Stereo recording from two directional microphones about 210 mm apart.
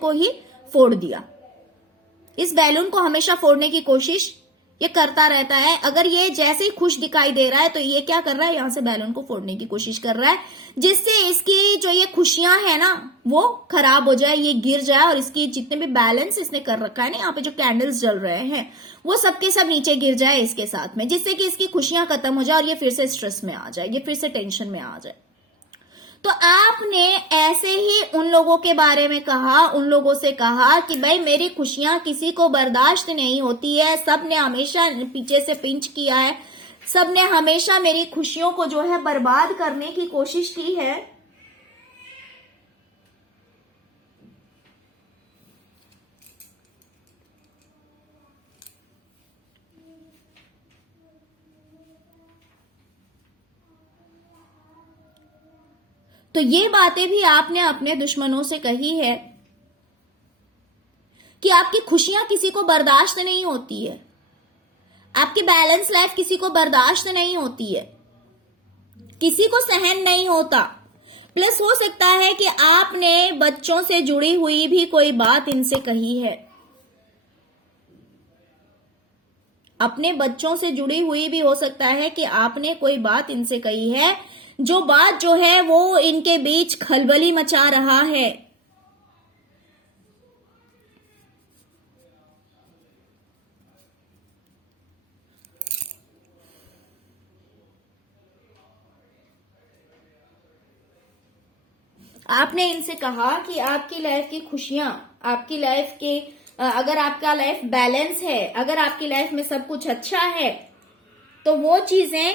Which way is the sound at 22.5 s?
20° right (ahead or behind).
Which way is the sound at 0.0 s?
15° right (ahead or behind).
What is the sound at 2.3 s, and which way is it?
A woman's voice, 20° right (ahead or behind).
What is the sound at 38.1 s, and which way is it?
A woman's voice, 5° right (ahead or behind).